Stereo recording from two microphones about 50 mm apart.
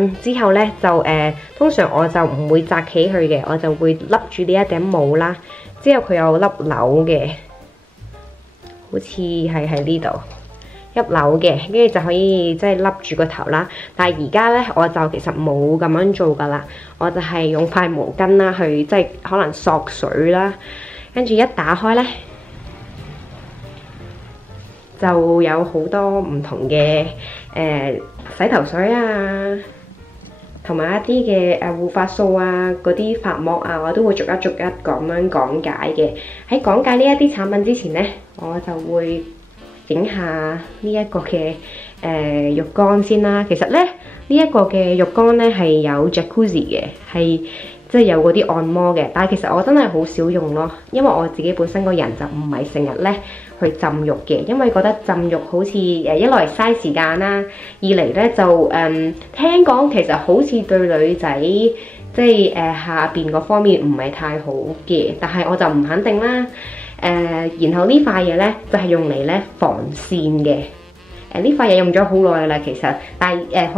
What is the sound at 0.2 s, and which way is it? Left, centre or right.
A woman's voice, left.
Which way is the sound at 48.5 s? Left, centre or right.
Centre.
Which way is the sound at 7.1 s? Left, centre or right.
Left.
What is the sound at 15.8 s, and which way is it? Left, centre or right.
Speech, centre.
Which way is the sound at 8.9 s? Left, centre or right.
Left.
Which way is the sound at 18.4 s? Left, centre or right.
Centre.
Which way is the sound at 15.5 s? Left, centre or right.
Centre.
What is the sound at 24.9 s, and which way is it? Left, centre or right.
Speech, left.